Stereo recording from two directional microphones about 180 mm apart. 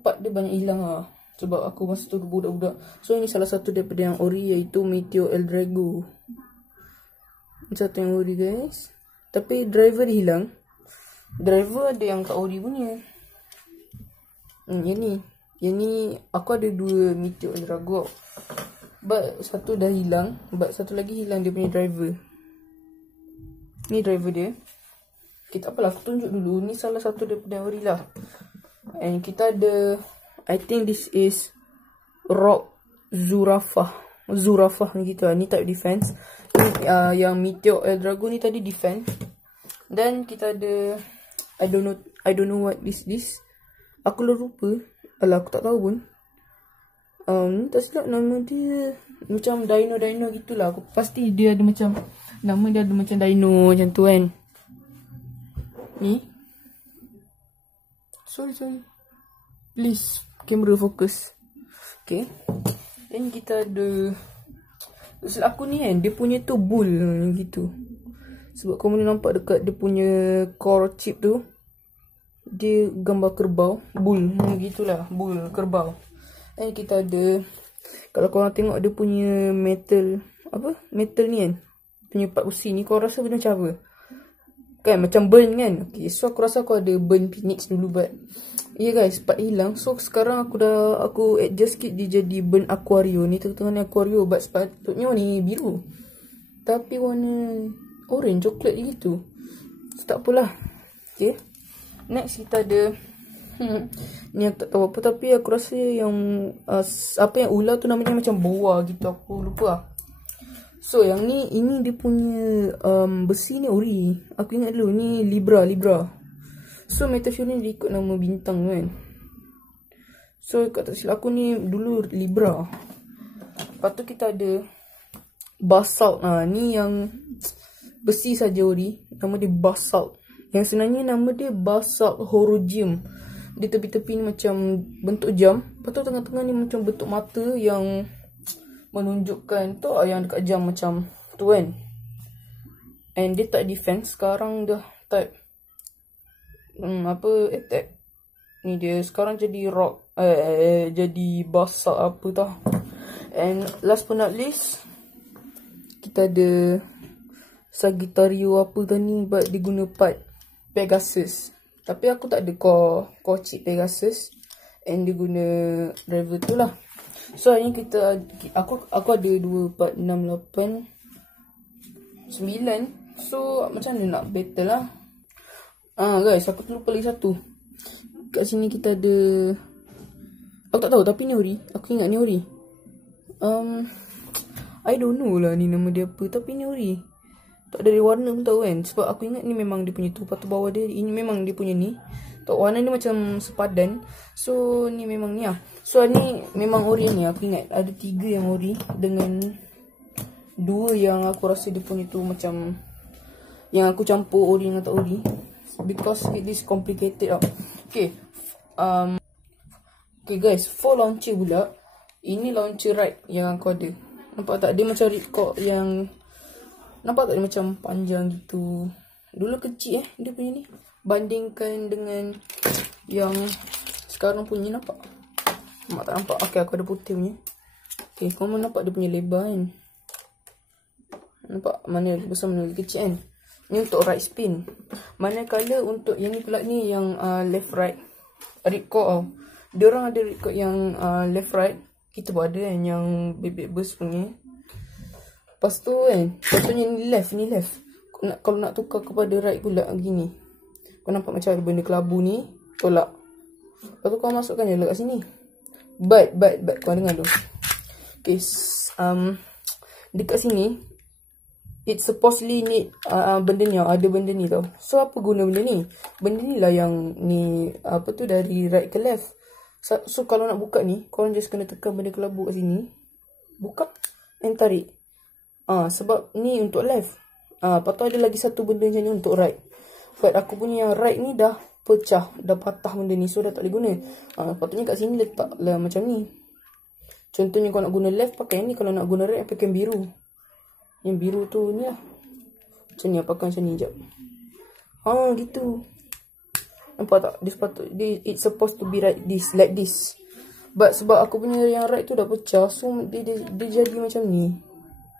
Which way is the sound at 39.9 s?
Centre (ahead or behind).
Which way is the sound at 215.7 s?
35° left (ahead or behind).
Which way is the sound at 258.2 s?
20° left (ahead or behind).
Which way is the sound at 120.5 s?
10° left (ahead or behind).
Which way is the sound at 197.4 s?
35° left (ahead or behind).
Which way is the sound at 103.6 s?
20° left (ahead or behind).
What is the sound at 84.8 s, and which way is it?
Speech, 10° left (ahead or behind).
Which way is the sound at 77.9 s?
10° left (ahead or behind).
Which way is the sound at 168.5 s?
35° left (ahead or behind).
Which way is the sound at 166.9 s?
10° left (ahead or behind).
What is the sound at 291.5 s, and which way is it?
Speech, 20° left (ahead or behind).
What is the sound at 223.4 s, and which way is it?
Speech, 25° left (ahead or behind).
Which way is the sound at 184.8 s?
Centre (ahead or behind).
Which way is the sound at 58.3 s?
20° left (ahead or behind).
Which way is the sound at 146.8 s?
5° left (ahead or behind).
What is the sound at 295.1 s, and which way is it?
Speech, 15° left (ahead or behind).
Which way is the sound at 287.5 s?
15° left (ahead or behind).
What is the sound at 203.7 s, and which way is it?
Speech, 30° left (ahead or behind).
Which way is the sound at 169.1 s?
25° left (ahead or behind).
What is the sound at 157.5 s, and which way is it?
Speech, 10° left (ahead or behind).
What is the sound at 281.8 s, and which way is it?
Speech, 20° left (ahead or behind).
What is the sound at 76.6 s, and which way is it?
Speech, 25° left (ahead or behind).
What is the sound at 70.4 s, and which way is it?
Speech, 15° left (ahead or behind).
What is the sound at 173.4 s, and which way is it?
Speech, 30° left (ahead or behind).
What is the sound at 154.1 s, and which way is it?
Speech, 10° left (ahead or behind).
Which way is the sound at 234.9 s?
10° left (ahead or behind).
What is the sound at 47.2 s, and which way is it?
A woman's voice, 15° left (ahead or behind).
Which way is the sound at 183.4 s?
25° left (ahead or behind).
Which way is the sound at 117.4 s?
10° left (ahead or behind).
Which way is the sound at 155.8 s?
25° left (ahead or behind).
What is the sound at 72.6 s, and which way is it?
Speech, 10° left (ahead or behind).